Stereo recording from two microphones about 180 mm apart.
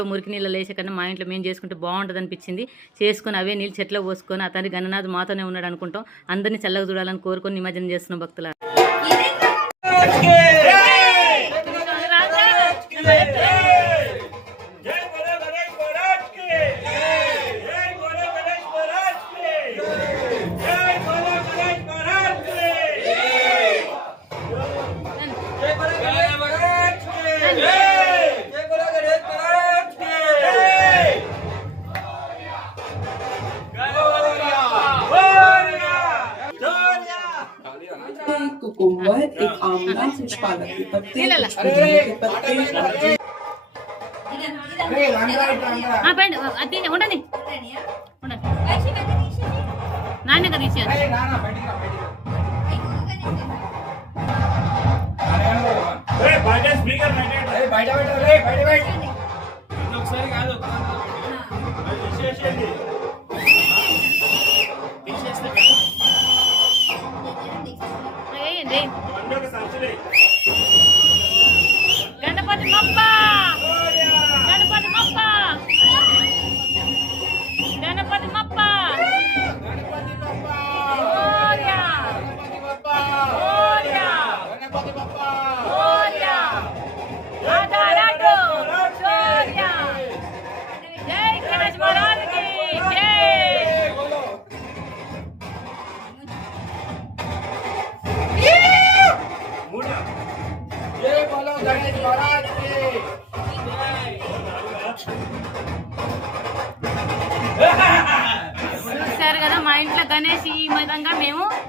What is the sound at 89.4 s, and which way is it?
Music, 15° right (ahead or behind).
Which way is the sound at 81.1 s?
15° right (ahead or behind).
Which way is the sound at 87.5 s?
10° right (ahead or behind).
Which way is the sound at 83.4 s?
10° right (ahead or behind).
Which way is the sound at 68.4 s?
Centre (ahead or behind).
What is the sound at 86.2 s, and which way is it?
Music, 10° right (ahead or behind).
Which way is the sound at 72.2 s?
5° right (ahead or behind).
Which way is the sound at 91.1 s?
10° right (ahead or behind).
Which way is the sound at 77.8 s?
5° right (ahead or behind).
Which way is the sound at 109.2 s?
15° right (ahead or behind).